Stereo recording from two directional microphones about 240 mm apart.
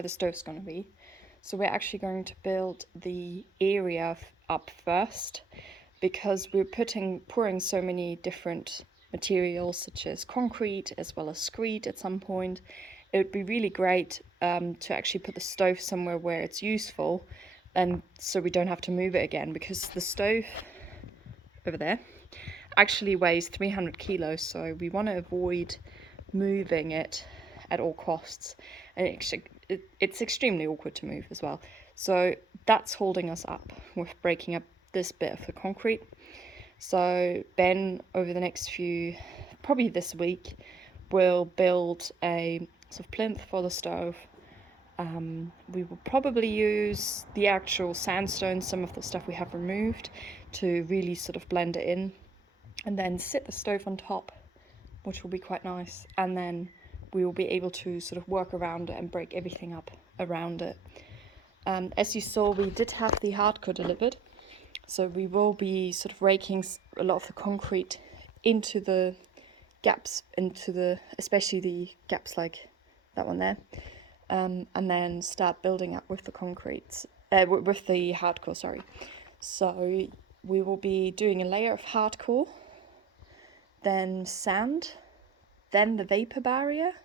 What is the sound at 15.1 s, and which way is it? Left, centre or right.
Speech, centre.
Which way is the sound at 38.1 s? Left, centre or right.
Centre.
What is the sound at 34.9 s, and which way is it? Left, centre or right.
Speech, centre.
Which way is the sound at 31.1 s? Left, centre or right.
Centre.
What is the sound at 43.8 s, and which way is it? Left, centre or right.
A woman's voice, centre.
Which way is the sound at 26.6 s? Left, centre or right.
Centre.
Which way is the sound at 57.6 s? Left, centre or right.
Centre.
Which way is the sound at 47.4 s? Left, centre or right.
Centre.